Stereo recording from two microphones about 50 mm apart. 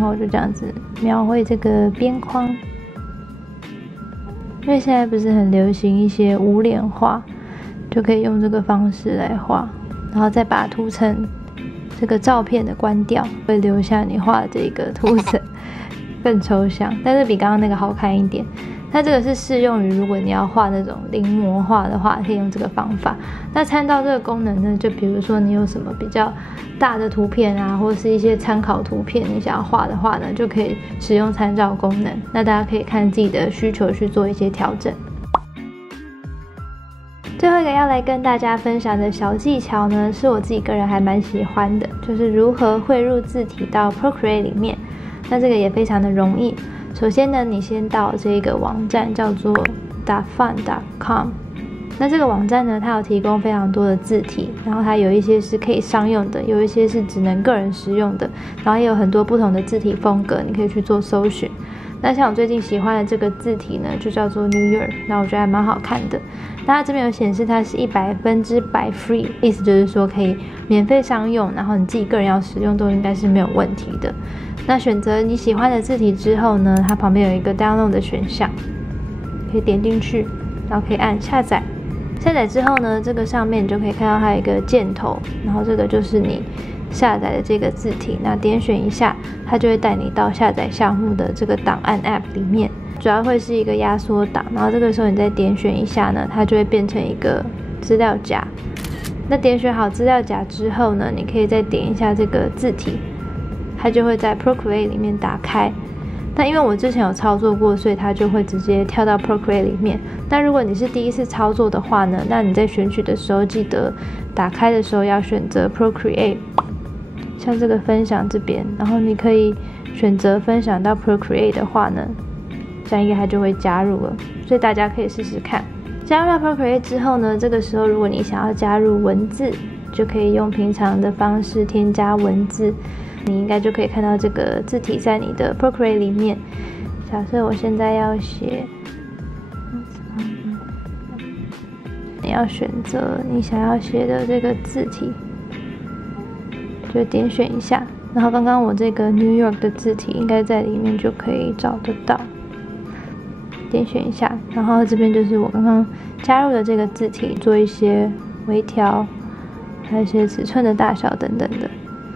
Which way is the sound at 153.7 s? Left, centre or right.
Right.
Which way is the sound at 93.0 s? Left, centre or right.
Centre.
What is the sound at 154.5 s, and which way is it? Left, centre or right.
A woman's voice, centre.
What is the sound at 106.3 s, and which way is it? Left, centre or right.
A woman's voice, centre.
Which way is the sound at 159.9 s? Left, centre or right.
Centre.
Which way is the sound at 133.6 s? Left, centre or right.
Right.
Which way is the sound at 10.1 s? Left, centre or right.
Centre.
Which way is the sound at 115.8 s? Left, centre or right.
Centre.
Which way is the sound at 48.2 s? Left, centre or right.
Centre.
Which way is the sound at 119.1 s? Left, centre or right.
Centre.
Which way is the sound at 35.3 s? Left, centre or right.
Centre.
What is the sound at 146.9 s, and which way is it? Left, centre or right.
A woman's voice, right.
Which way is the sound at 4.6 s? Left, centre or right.
Centre.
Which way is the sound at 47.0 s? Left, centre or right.
Centre.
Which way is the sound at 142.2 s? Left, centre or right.
Centre.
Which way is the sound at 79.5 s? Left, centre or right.
Centre.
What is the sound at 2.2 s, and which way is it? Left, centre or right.
A woman's voice, centre.